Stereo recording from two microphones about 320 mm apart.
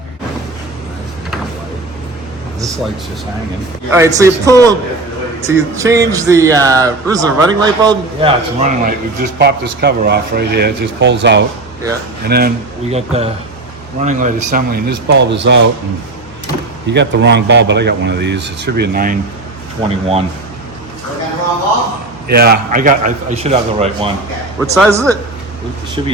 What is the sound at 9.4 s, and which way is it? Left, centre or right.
Speech, right.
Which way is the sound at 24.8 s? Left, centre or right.
Centre.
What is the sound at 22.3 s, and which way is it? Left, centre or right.
A man's voice, right.